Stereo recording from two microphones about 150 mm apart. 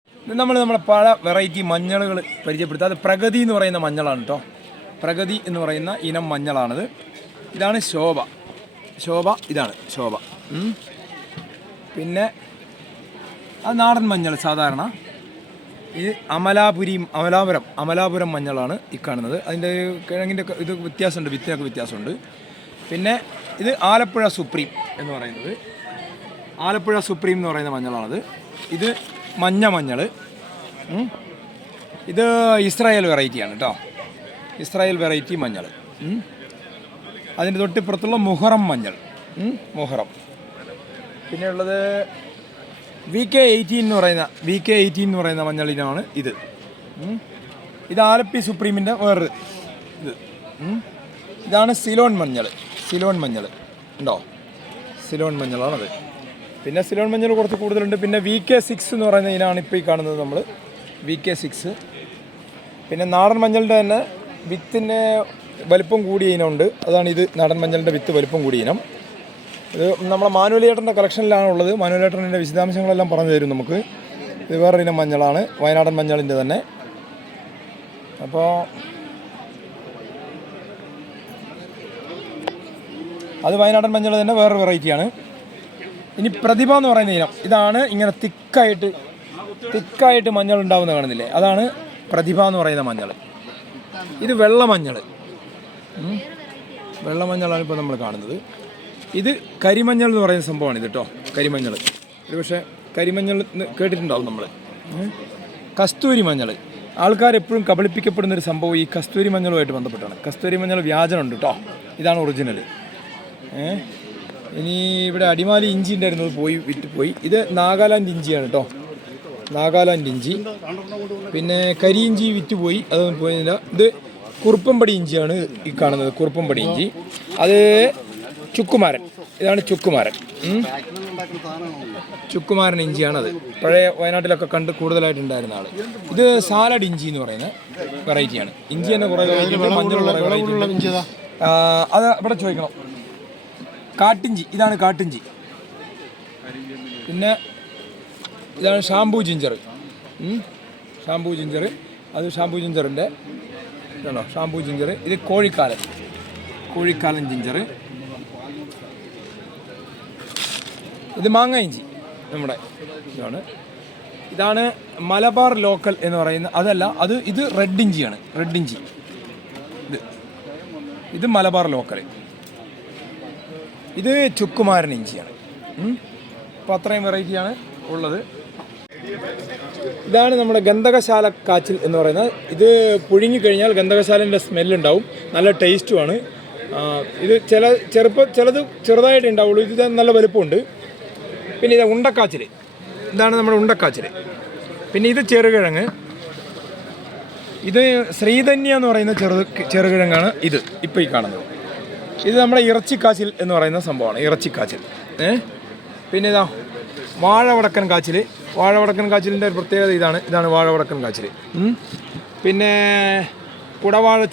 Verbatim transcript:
നമ്മൾ നമ്മളെ പല വെറൈറ്റി മഞ്ഞളുകൾ പരിചയപ്പെടുത്തുക. അത് പ്രഗതി എന്ന് പറയുന്ന മഞ്ഞളാണ് കേട്ടോ. പ്രഗതി എന്ന് പറയുന്ന ഇനം മഞ്ഞളാണിത്. ഇതാണ് ശോഭ. ശോഭ ഇതാണ് ശോഭ. പിന്നെ അത് നാടൻ മഞ്ഞൾ സാധാരണ. ഇത് അമലാപുരി അമലാപുരം അമലാപുരം മഞ്ഞളാണ് ഈ കാണുന്നത്. അതിൻ്റെ കിഴങ്ങിൻ്റെ ഒക്കെ ഇത് വ്യത്യാസമുണ്ട്, വിത്തിനൊക്കെ വ്യത്യാസമുണ്ട്. പിന്നെ ഇത് ആലപ്പുഴ സുപ്രീം എന്ന് പറയുന്നത് ആലപ്പുഴ സുപ്രീം എന്ന് പറയുന്ന മഞ്ഞളാണത്. ഇത് മഞ്ഞ മഞ്ഞൾ. ഇത് ഇസ്രായേൽ വെറൈറ്റിയാണ് കേട്ടോ. ഇസ്രായേൽ വെറൈറ്റി മഞ്ഞൾ. അതിൻ്റെ തൊട്ടിപ്പുറത്തുള്ള മുഹറം മഞ്ഞൾ. മുഹറം. പിന്നെ ഉള്ളത് വി കെ എയ്റ്റീൻ എന്ന് പറയുന്ന വി കെ എയ്റ്റീൻ എന്ന് പറയുന്ന മഞ്ഞളിനാണ് ഇത്. ഇത് ആലപ്പി സുപ്രീമിൻ്റെ വേറൊരു ഇത്. ഇതാണ് സിലോൺ മഞ്ഞൾ. സിലോൺ മഞ്ഞൾ ഉണ്ടോ? സിലോൺ മഞ്ഞളാണത്. പിന്നെ സിലോൺ മഞ്ഞൾ കുറച്ച് കൂടുതലുണ്ട്. പിന്നെ വി കെ സിക്സ് എന്ന് പറയുന്ന ഇതിനാണ് ഇപ്പോൾ ഈ കാണുന്നത് നമ്മൾ. V K six. പിന്നെ നാടൻ മഞ്ഞളുടെ തന്നെ വിത്തിന് വലിപ്പം കൂടിയ ഇനമുണ്ട്. അതാണ് ഇത്. നാടൻ മഞ്ഞളുടെ വിത്ത് വലിപ്പം കൂടിയ ഇനം. ഇത് നമ്മളെ മാനുവലിയേട്ടൻ്റെ കളക്ഷനിലാണുള്ളത്. മാനുവലിയേട്ടൻ്റെ വിശദാംശങ്ങളെല്ലാം പറഞ്ഞു തരും നമുക്ക്. ഇത് വേറൊരു ഇനം മഞ്ഞളാണ്, വയനാടൻ മഞ്ഞളിൻ്റെ തന്നെ. അപ്പോൾ അത് വയനാടൻ മഞ്ഞൾ തന്നെ വേറൊരു വെറൈറ്റിയാണ്. ഇനി പ്രതിഭ എന്ന് പറയുന്ന ഇനം. ഇതാണ് ഇങ്ങനെ തിക്കായിട്ട് തിക്കായിട്ട് മഞ്ഞൾ ഉണ്ടാവുന്ന കാണുന്നില്ലേ, അതാണ് പ്രതിഭ എന്ന് പറയുന്ന മഞ്ഞൾ. ഇത് വെള്ളമഞ്ഞൾ. വെള്ളമഞ്ഞളാണ് ഇപ്പോൾ നമ്മൾ കാണുന്നത്. ഇത് കരിമഞ്ഞൾ എന്ന് പറയുന്ന സംഭവമാണ് ഇത് കേട്ടോ. കരിമഞ്ഞൾ ഒരു പക്ഷേ കരിമഞ്ഞൾ കേട്ടിട്ടുണ്ടാവും നമ്മൾ. കസ്തൂരി മഞ്ഞൾ. ആൾക്കാർ എപ്പോഴും കബളിപ്പിക്കപ്പെടുന്നൊരു സംഭവം ഈ കസ്തൂരി മഞ്ഞളുമായിട്ട് ബന്ധപ്പെട്ടാണ്. കസ്തൂരി മഞ്ഞൾ വ്യാജനുണ്ട് കേട്ടോ. ഇതാണ് ഒറിജിനൽ. ഏഹ് ഇനി ഇവിടെ അടിമാലി ഇഞ്ചി ഉണ്ടായിരുന്നത് പോയി വിറ്റ് പോയി. ഇത് നാഗാലാൻഡ് ഇഞ്ചിയാണ് കേട്ടോ. നാഗാലാൻഡ് ഇഞ്ചി. പിന്നെ കരിയിഞ്ചി വിറ്റ് പോയി, അതൊന്നും പോയില്ല. ഇത് കുറുപ്പമ്പടി ഇഞ്ചിയാണ് ഈ കാണുന്നത്. കുറുപ്പമ്പടി ഇഞ്ചി. അത് ചുക്കുമാരൻ. ഇതാണ് ചുക്കുമാരൻ. ചുക്കുമാരൻ ഇഞ്ചിയാണത്. പഴയ വയനാട്ടിലൊക്കെ കണ്ട് കൂടുതലായിട്ടുണ്ടായിരുന്ന ആൾ. ഇത് സാലഡ് ഇഞ്ചി എന്ന് പറയുന്ന വെറൈറ്റിയാണ്. ഇഞ്ചി തന്നെ കുറേ മഞ്ഞളുള്ള വെറൈറ്റി. അത് ഇവിടെ ചോദിക്കണം. കാട്ടിഞ്ചി. ഇതാണ് കാട്ടിഞ്ചി. പിന്നെ ഇതാണ് ഷാംപൂ ജിഞ്ചർ. Shampoo ginger. അത് ഷാംപൂ ജിഞ്ചറിൻ്റെ ഇതാണോ ഷാംപൂ ജിഞ്ചർ. ഇത് കോഴിക്കാലൻ. കോഴിക്കാലൻ ജിഞ്ചർ. ഇത് മാങ്ങ ഇഞ്ചി നമ്മുടെ ഇതാണ്. ഇതാണ് മലബാർ ലോക്കൽ എന്ന് പറയുന്ന അതല്ല, അത് ഇത് റെഡ് ഇഞ്ചിയാണ്. റെഡ് ഇഞ്ചി. ഇത് ഇത് മലബാർ ലോക്കൽ. ഇത് ചുക്കുമാരൻ ഇഞ്ചിയാണ്. അപ്പോൾ അത്രയും വെറൈറ്റിയാണ് ഉള്ളത്. ഇതാണ് നമ്മുടെ ഗന്ധകശാല കാച്ചിൽ എന്ന് പറയുന്നത്. ഇത് പുഴുങ്ങിക്കഴിഞ്ഞാൽ ഗന്ധകശാലിൻ്റെ സ്മെല്ലുണ്ടാവും, നല്ല ടേസ്റ്റുമാണ്. ഇത് ചില ചെറുപ്പം ചിലത് ചെറുതായിട്ട് ഉണ്ടാവുള്ളൂ. ഇത് നല്ല വലുപ്പമുണ്ട്. പിന്നെ ഇത് ഉണ്ടക്കാച്ചിൽ. ഇതാണ് നമ്മുടെ ഉണ്ടക്കാച്ചിൽ. പിന്നെ ഇത് ചെറുകിഴങ്ങ്. ഇത് ശ്രീധന്യ എന്ന് പറയുന്ന ചെറു ചെറുകിഴങ്ങാണ് ഇത് ഇപ്പോൾ ഈ കാണുന്നത്. ഇത് നമ്മുടെ ഇറച്ചിക്കാച്ചിൽ എന്ന് പറയുന്ന സംഭവമാണ്. ഇറച്ചിക്കാച്ചിൽ. ഏഹ് പിന്നെ ഇതാ വാഴവടക്കൻ കാച്ചിൽ. വാഴവടക്കൻ കാച്ചിലിൻ്റെ ഒരു പ്രത്യേകത ഇതാണ്. ഇതാണ് വാഴവടക്കൻ കാച്ചിൽ. പിന്നെ കുടവാഴ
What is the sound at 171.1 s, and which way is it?
Speech, 20° right (ahead or behind).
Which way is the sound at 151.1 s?
45° right (ahead or behind).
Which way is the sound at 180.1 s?
40° right (ahead or behind).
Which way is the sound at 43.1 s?
15° right (ahead or behind).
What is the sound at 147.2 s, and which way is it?
Speech, 30° right (ahead or behind).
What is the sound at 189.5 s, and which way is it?
A man's voice, 35° right (ahead or behind).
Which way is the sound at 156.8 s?
25° right (ahead or behind).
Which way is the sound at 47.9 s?
15° right (ahead or behind).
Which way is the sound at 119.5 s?
25° right (ahead or behind).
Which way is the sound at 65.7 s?
20° right (ahead or behind).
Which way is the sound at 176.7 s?
25° right (ahead or behind).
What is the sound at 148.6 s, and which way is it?
Speech, 40° right (ahead or behind).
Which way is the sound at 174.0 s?
15° right (ahead or behind).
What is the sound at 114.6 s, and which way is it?
A man's voice, 35° right (ahead or behind).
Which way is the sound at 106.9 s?
15° right (ahead or behind).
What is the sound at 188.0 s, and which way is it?
A man's voice, 30° right (ahead or behind).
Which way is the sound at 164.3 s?
20° right (ahead or behind).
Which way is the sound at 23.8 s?
Centre (ahead or behind).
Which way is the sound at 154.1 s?
25° right (ahead or behind).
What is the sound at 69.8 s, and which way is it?
Speech, 20° right (ahead or behind).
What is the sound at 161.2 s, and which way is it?
A man's voice, 20° right (ahead or behind).